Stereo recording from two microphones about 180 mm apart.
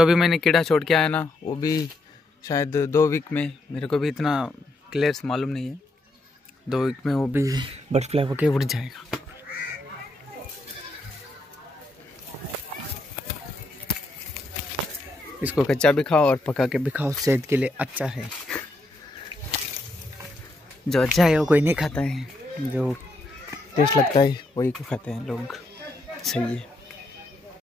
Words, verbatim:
अभी मैंने कीड़ा छोड़ के आया ना, वो भी शायद दो वीक में, मेरे को भी इतना क्लियर से मालूम नहीं है, दो वीक में वो भी बटरफ्लाई होके उड़ जाएगा। इसको कच्चा भी खाओ और पका के भी खाओ, सेहत के लिए अच्छा है। जो अच्छा है वो कोई नहीं खाता है, जो टेस्ट लगता है वही को खाते हैं लोग। सही है।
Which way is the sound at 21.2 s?
5° right (ahead or behind).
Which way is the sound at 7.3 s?
20° right (ahead or behind).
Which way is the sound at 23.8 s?
25° left (ahead or behind).